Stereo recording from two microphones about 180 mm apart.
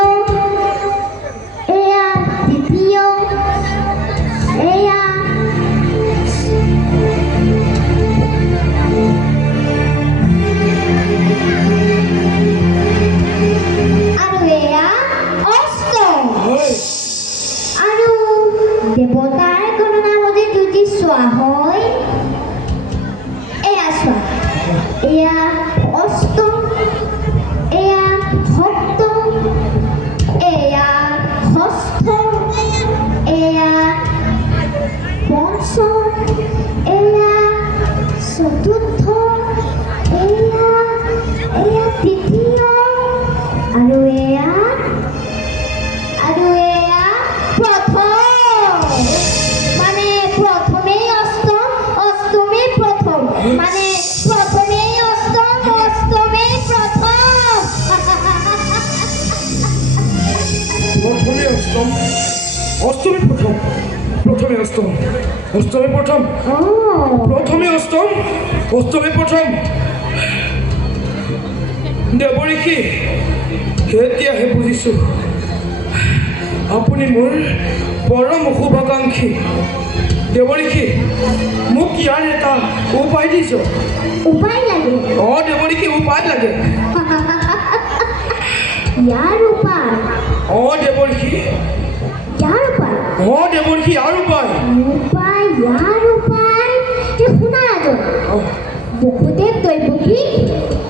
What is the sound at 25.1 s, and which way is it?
A child's voice, 45° left (ahead or behind).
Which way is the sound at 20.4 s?
45° left (ahead or behind).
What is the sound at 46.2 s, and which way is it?
Child singing, 40° left (ahead or behind).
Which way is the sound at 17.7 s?
45° left (ahead or behind).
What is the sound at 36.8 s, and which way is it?
Child singing, 45° left (ahead or behind).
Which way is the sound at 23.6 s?
45° left (ahead or behind).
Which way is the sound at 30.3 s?
45° left (ahead or behind).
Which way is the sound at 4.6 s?
35° left (ahead or behind).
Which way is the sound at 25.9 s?
45° left (ahead or behind).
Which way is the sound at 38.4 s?
45° left (ahead or behind).